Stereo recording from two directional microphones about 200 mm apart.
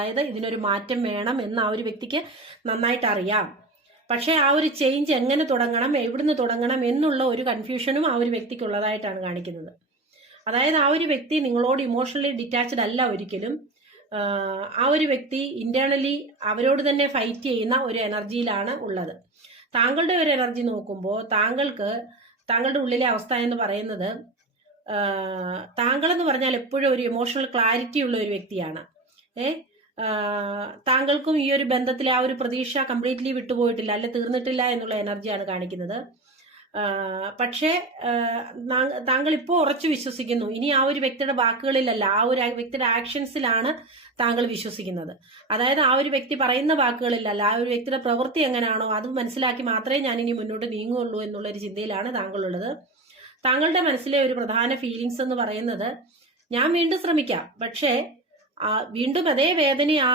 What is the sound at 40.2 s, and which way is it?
A woman's voice, 30° right (ahead or behind).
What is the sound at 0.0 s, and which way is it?
A woman's voice, 25° right (ahead or behind).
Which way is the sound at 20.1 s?
30° right (ahead or behind).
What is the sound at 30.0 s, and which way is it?
Speech, 30° right (ahead or behind).